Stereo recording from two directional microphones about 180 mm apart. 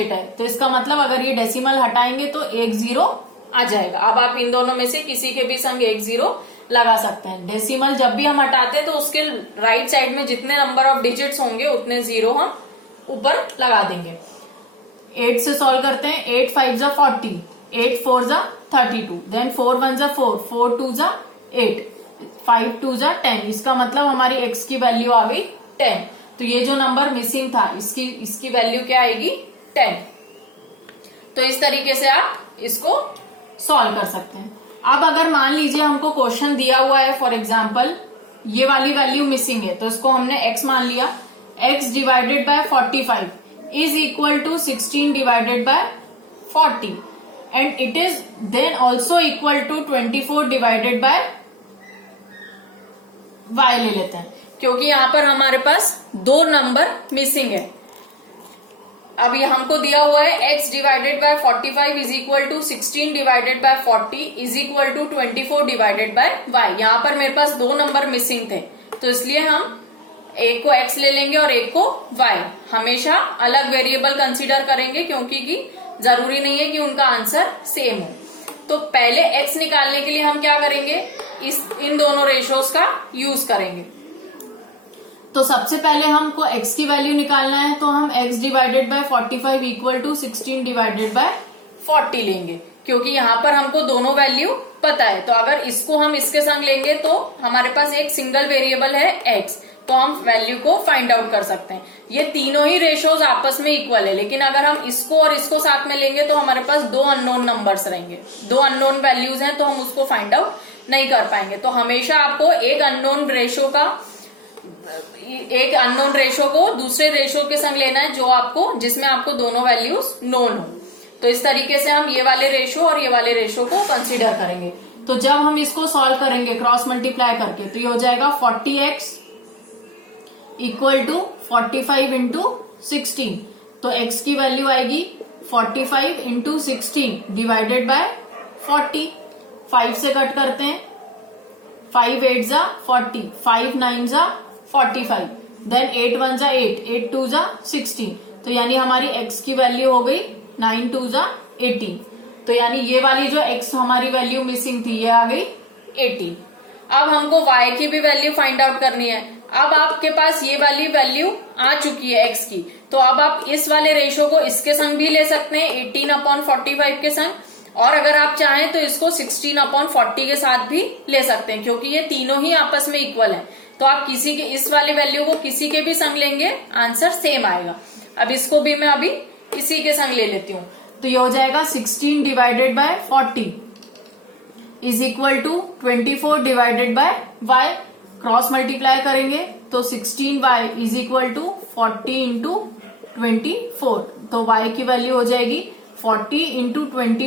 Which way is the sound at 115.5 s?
60° left (ahead or behind).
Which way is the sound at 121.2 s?
60° left (ahead or behind).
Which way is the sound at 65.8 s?
60° left (ahead or behind).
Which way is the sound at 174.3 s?
65° left (ahead or behind).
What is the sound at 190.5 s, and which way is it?
A woman's voice, 20° left (ahead or behind).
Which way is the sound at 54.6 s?
60° left (ahead or behind).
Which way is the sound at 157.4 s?
65° left (ahead or behind).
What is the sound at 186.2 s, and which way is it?
A woman's voice, 10° left (ahead or behind).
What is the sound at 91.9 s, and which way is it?
A woman's voice, 50° left (ahead or behind).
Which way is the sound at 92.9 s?
60° left (ahead or behind).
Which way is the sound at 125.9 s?
35° left (ahead or behind).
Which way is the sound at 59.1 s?
60° left (ahead or behind).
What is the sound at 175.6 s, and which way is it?
A woman's voice, 65° left (ahead or behind).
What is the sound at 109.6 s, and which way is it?
A woman's voice, 65° left (ahead or behind).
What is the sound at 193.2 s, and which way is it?
A woman's voice, 25° left (ahead or behind).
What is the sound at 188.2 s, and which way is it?
A woman's voice, 25° left (ahead or behind).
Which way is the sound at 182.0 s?
15° left (ahead or behind).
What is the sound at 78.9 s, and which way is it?
A woman's voice, 60° left (ahead or behind).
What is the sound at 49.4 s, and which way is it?
Speech, 35° left (ahead or behind).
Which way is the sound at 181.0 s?
35° left (ahead or behind).